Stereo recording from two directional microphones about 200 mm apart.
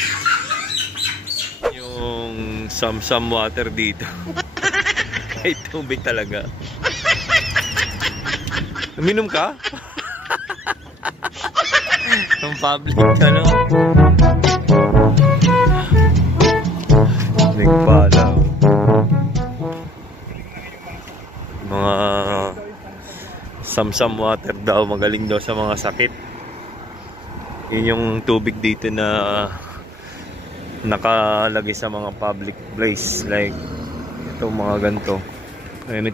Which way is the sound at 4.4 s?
Centre (ahead or behind).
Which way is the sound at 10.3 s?
5° right (ahead or behind).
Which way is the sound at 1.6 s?
5° right (ahead or behind).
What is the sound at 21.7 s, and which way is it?
Mantra, 5° right (ahead or behind).